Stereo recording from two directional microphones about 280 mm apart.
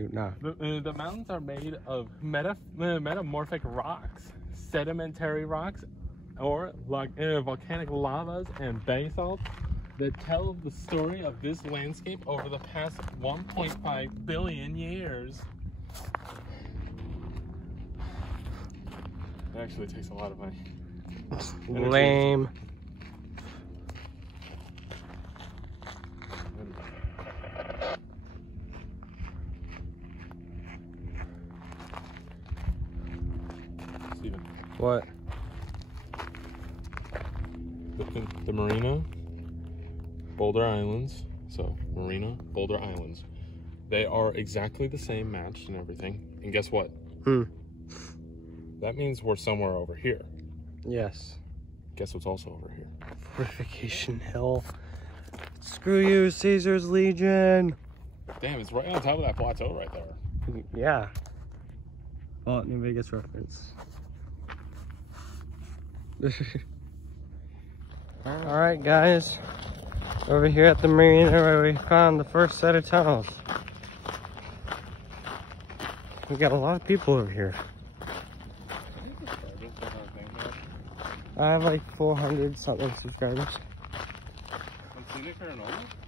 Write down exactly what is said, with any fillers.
Nah. The, uh, the mountains are made of meta, uh, metamorphic rocks, sedimentary rocks, or like uh, volcanic lavas and basalts that tell the story of this landscape over the past one point five billion years. It actually takes a lot of money. Lame. Steven. What? The, the Marina, Boulder Islands, so Marina, Boulder Islands, they are exactly the same, matched and everything. And guess what? Hmm. That means we're somewhere over here. Yes. Guess what's also over here? Fortification Hill. Screw you, Caesar's Legion. Damn, it's right on top of that plateau right there. Yeah. Well, New Vegas reference. Alright guys, over here at the marina where we found the first set of tunnels. We got a lot of people over here. I have like four hundred something subscribers. On Scenic or normal?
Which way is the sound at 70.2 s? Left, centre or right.
Centre.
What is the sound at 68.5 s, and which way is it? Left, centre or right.
Speech, centre.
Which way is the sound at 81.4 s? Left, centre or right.
Centre.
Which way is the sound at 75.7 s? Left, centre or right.
Centre.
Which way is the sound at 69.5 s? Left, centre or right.
Centre.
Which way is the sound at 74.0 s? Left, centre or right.
Centre.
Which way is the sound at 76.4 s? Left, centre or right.
Centre.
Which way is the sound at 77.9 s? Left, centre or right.
Centre.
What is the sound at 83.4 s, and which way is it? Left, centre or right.
Crumpling, centre.